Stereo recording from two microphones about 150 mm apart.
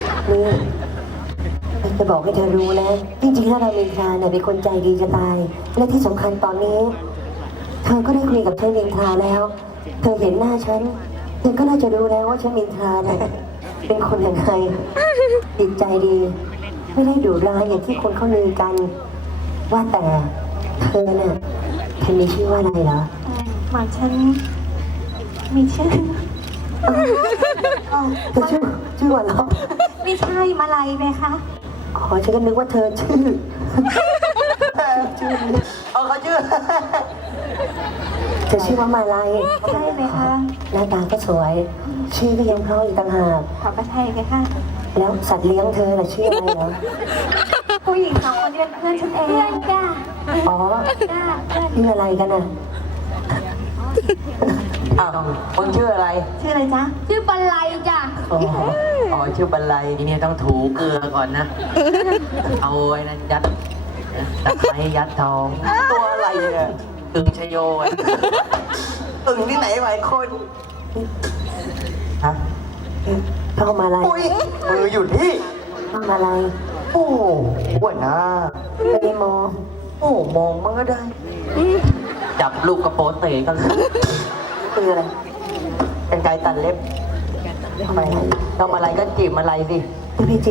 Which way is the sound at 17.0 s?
25° right (ahead or behind).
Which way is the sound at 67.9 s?
35° left (ahead or behind).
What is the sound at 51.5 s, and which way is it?
A woman's voice, 35° right (ahead or behind).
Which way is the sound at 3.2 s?
25° right (ahead or behind).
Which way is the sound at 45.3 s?
25° right (ahead or behind).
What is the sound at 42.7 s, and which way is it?
A man's voice, 30° right (ahead or behind).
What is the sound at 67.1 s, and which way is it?
A woman's voice, 25° right (ahead or behind).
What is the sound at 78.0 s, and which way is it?
A woman's voice, 25° right (ahead or behind).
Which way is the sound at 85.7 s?
25° right (ahead or behind).